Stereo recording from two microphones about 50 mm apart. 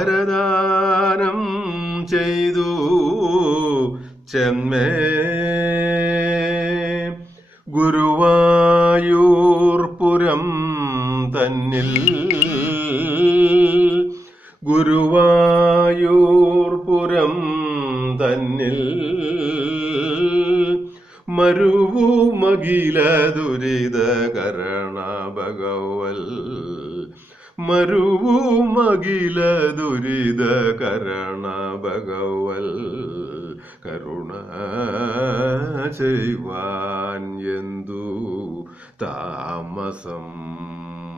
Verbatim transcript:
വരദാനം ചെയ്തു ചെന്മേ ഗുരുവായൂർപുരം തന്നിൽ ഗുരുവായൂർപുരം തന്നിൽ മരുവുമഖില ദുരിത കരണ ഭഗവൽ മരുവുമഖില ദുരിത കരണ ഭഗവൽ കരുണ ചെയ്യുവാൻ എന്തു താമസം.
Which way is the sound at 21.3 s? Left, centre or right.
Centre.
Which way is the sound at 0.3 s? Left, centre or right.
Centre.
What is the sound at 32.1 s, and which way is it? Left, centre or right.
Speech, right.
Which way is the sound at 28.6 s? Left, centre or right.
Right.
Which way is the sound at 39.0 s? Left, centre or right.
Right.